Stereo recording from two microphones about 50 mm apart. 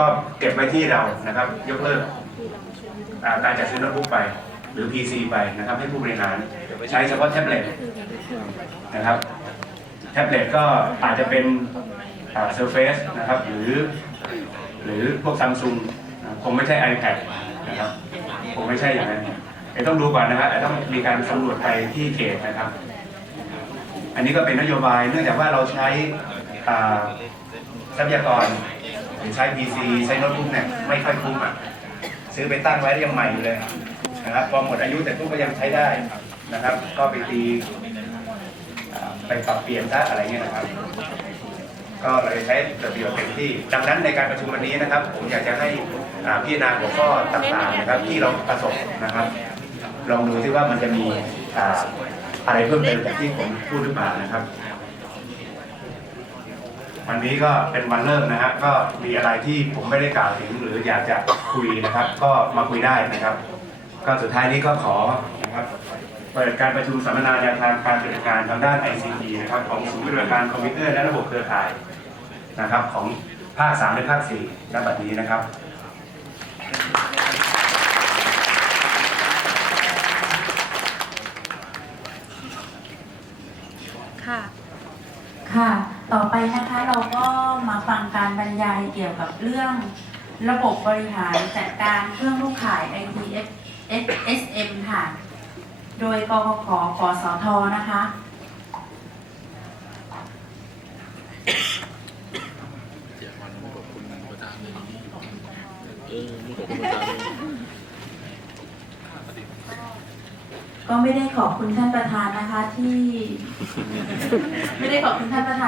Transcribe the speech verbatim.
ก็เก็บไว้ที่เรานะครับยกเลิกการจัดซื้อโน้ตบุ๊กไปหรือ พี ซี ไปนะครับให้ผู้บริหารใช้เฉพาะแท็บเล็ตนะครับแท็บเล็ตก็อาจจะเป็นเซอร์เฟซนะครับหรือหรือพวกซัมซุงคงไม่ใช่ iPad นะครับคงไม่ใช่อย่างนั้นต้องดูก่อนนะครับต้องมีการสำรวจไปที่เขตนะครับอันนี้ก็เป็นนโยบายเนื่องจากว่าเราใช้ทรัพยากรหรือใช้ พี ซี ใช้โน้ตบุ๊กเนี่ยไม่ค่อยคุ้มอ่ะซื้อไปตั้งไว้ยังใหม่อยู่เลยนะครับพอหมดอายุแต่ตู้ก็ยังใช้ได้นะครับก็ไปตีไปปรับเปลี่ยนซะอะไรเงี้ยนะครับก็เราจะใช้ประโยชน์เต็มที่ดังนั้นในการประชุมวันนี้นะครับผมอยากจะให้พิจารณาหัวข้อต่างๆนะครับที่เราประสบนะครับลองดูที่ว่ามันจะมีอะไรเพิ่มเติมจากที่ผมพูดหรือเปล่านะครับวันนี้ก็เป็นวันเริ่มนะฮะก็มีอะไรที่ผมไม่ได้กล่าวถึงหรืออยากจะคุยนะครับก็มาคุยได้นะครับก็สุดท้ายนี้ก็ขอนะครับเปิดการประชุมสัมมนาแนวทางการปฏิบัติการทางด้าน ไอ ซี ที นะครับของศูนย์ปฏิบัติการคอมพิวเตอร์และระบบเครือข่ายนะครับของภาคสามและภาคสี่ณบัดนี้นะครับค่ะค่ะต่อไปนะคะเราก็มาฟังการบรรยายเกี่ยวกับเรื่องระบบบริหารจัดการเครื่องลูกข่าย ไอ ที เอส เอ็ม ค่ะโดยกกข.กสท.นะคะก็ไม่ได้ขอบคุณท่านประธานนะคะที่ไม่ได้ขอบคุณท่านประธาน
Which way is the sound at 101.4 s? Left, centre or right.
Centre.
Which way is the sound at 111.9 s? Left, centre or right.
Centre.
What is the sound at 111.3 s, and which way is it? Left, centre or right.
A woman's voice, right.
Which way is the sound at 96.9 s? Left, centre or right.
Left.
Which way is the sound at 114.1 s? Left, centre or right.
Centre.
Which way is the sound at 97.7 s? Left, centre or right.
Centre.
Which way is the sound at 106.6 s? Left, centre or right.
Centre.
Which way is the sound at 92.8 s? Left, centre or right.
Centre.